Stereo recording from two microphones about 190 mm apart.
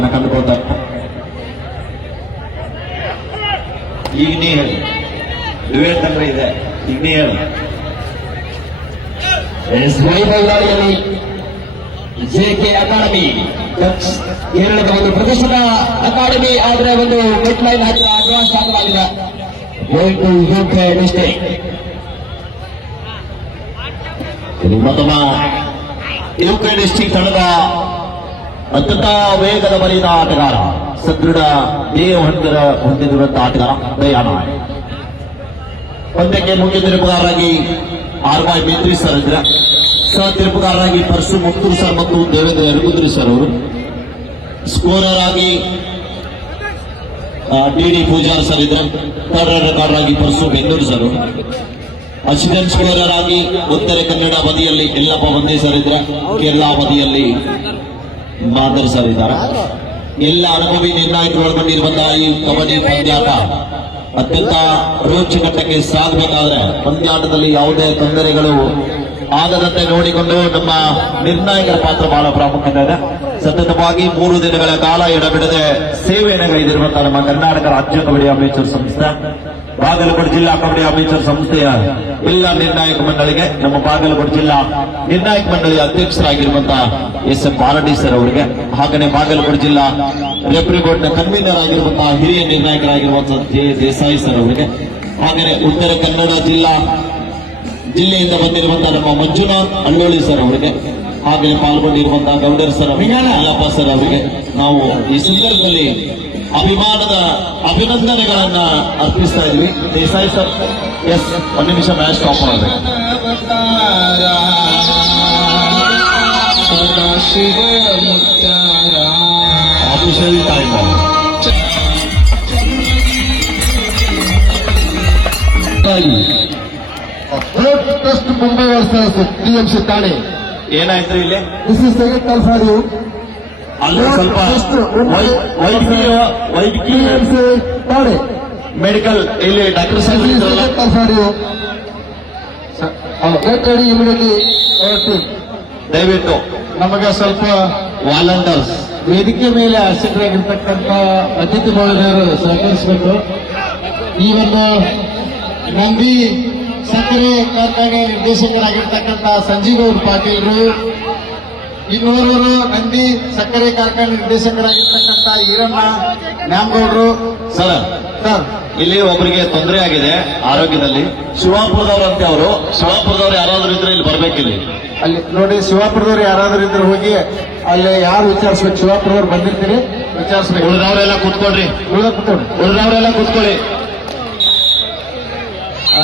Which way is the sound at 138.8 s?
10° left (ahead or behind).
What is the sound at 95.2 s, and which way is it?
A man's voice, 35° right (ahead or behind).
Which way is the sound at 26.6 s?
40° right (ahead or behind).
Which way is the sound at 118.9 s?
Centre (ahead or behind).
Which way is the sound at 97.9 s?
35° right (ahead or behind).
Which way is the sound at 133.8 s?
15° left (ahead or behind).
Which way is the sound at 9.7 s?
60° right (ahead or behind).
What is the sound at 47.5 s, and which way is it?
A man's voice, 35° right (ahead or behind).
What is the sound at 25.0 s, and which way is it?
A man's voice, 45° right (ahead or behind).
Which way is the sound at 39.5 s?
10° left (ahead or behind).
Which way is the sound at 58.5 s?
35° right (ahead or behind).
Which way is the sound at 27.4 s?
Centre (ahead or behind).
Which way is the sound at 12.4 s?
55° right (ahead or behind).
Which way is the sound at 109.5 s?
15° right (ahead or behind).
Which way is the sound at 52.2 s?
30° right (ahead or behind).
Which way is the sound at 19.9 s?
50° right (ahead or behind).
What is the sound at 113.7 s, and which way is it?
Music, centre (ahead or behind).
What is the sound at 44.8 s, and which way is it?
A man's voice, 30° right (ahead or behind).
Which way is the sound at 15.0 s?
55° right (ahead or behind).